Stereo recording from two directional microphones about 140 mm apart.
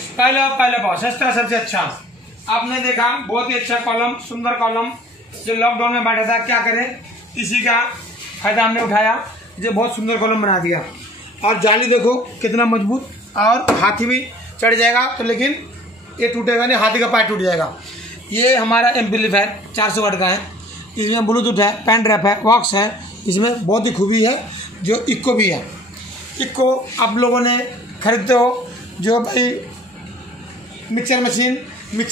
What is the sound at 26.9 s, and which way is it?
Speech, 30° left (ahead or behind).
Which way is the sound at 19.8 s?
20° left (ahead or behind).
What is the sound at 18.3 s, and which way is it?
A man's voice, 15° left (ahead or behind).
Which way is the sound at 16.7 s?
10° right (ahead or behind).